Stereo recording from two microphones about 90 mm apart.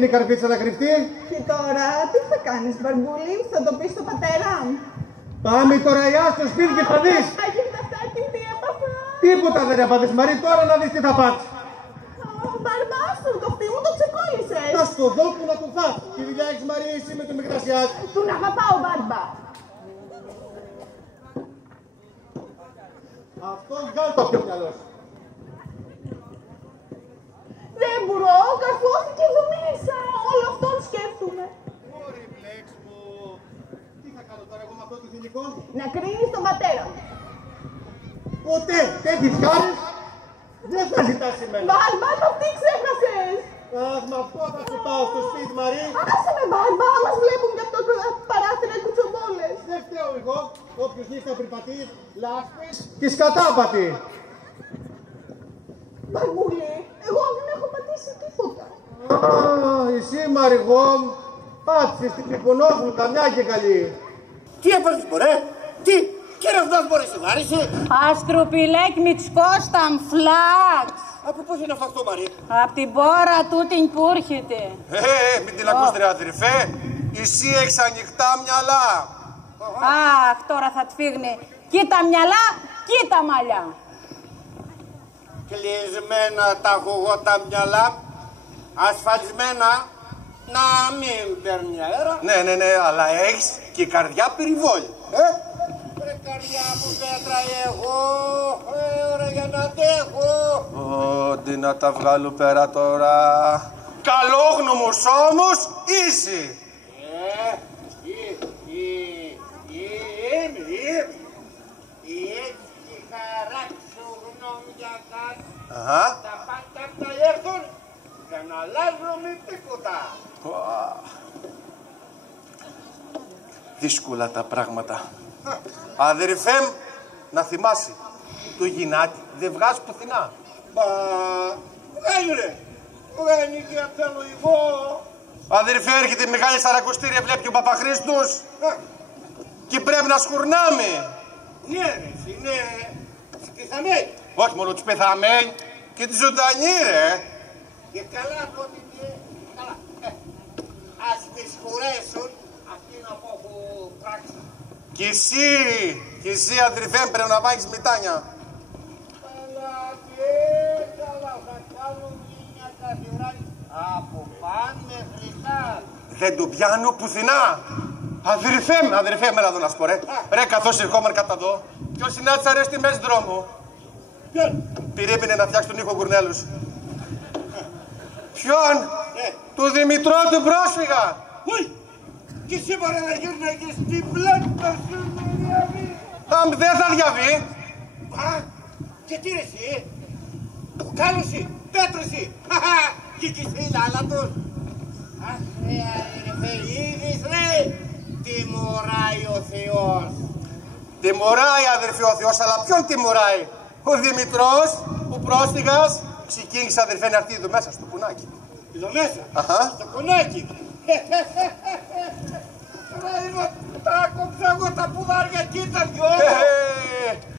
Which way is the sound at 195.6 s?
25° left (ahead or behind).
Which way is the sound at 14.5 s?
25° left (ahead or behind).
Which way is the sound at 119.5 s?
15° right (ahead or behind).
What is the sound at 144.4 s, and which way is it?
A man's voice, 25° left (ahead or behind).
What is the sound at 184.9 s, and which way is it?
Train, 15° right (ahead or behind).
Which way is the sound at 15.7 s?
25° left (ahead or behind).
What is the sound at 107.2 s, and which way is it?
Livestock, 25° left (ahead or behind).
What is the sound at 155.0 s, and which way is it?
A man's voice, 25° left (ahead or behind).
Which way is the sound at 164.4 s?
25° left (ahead or behind).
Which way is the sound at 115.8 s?
25° left (ahead or behind).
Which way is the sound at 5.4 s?
25° left (ahead or behind).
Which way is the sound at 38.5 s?
25° left (ahead or behind).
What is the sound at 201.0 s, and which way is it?
A man's voice, 25° left (ahead or behind).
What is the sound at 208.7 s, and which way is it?
A man's voice, 25° left (ahead or behind).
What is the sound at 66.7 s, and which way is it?
A woman's voice, 25° left (ahead or behind).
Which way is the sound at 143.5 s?
25° left (ahead or behind).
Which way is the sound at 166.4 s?
25° left (ahead or behind).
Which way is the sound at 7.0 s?
25° left (ahead or behind).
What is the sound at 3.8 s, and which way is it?
A man's voice, 25° left (ahead or behind).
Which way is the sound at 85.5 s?
25° left (ahead or behind).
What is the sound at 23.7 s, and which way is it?
Speech, 30° left (ahead or behind).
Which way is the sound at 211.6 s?
25° left (ahead or behind).